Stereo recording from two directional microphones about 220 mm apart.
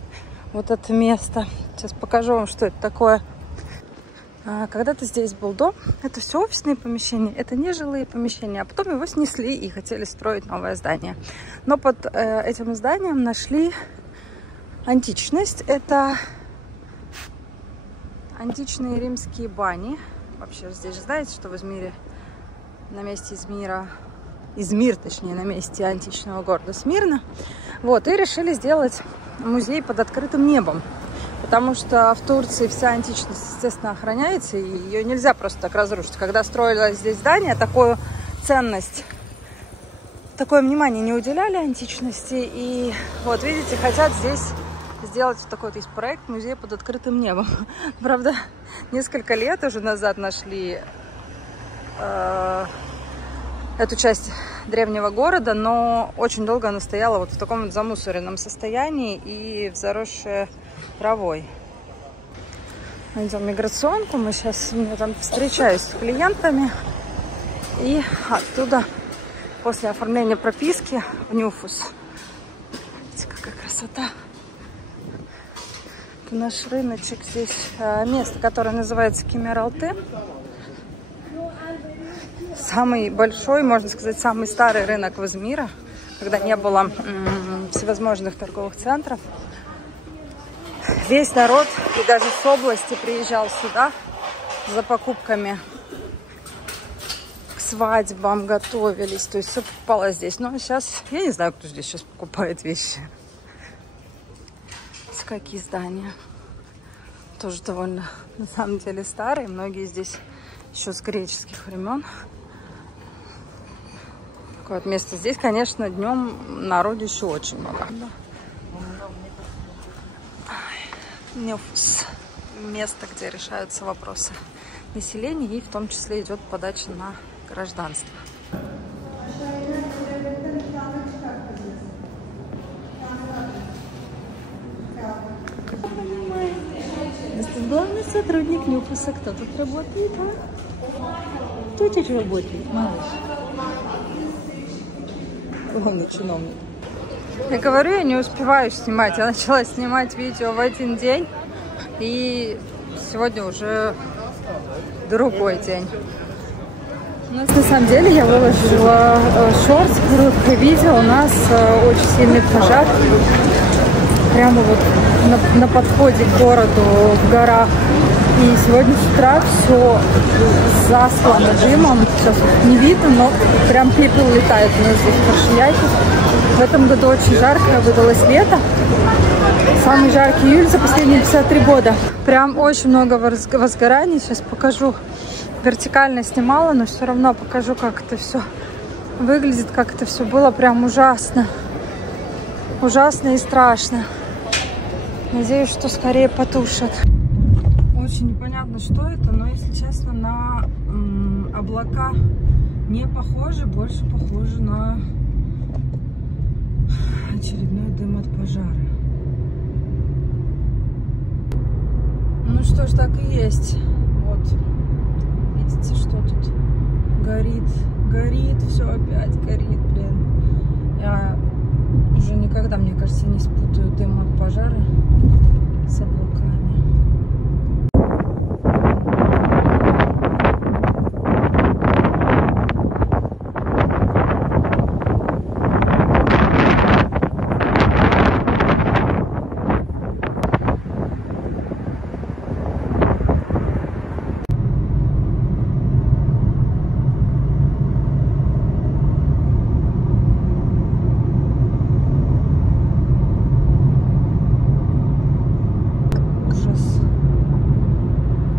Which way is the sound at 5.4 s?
15° right (ahead or behind).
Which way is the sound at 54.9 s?
15° right (ahead or behind).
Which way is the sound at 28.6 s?
5° right (ahead or behind).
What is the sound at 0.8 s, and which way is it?
Speech, centre (ahead or behind).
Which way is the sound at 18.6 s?
15° right (ahead or behind).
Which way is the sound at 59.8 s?
5° right (ahead or behind).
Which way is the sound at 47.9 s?
25° right (ahead or behind).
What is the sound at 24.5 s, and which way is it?
Speech, 15° right (ahead or behind).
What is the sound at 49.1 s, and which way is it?
Speech, 10° right (ahead or behind).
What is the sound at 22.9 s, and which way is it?
Speech, centre (ahead or behind).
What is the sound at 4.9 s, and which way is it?
Speech, 30° right (ahead or behind).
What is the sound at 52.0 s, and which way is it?
Speech, centre (ahead or behind).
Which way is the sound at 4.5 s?
15° right (ahead or behind).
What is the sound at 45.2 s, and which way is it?
Speech, 5° right (ahead or behind).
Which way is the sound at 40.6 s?
10° right (ahead or behind).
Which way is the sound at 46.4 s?
25° right (ahead or behind).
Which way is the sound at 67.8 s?
5° right (ahead or behind).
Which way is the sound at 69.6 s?
10° right (ahead or behind).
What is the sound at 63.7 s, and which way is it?
Speech, 15° right (ahead or behind).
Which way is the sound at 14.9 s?
15° right (ahead or behind).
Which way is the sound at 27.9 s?
20° right (ahead or behind).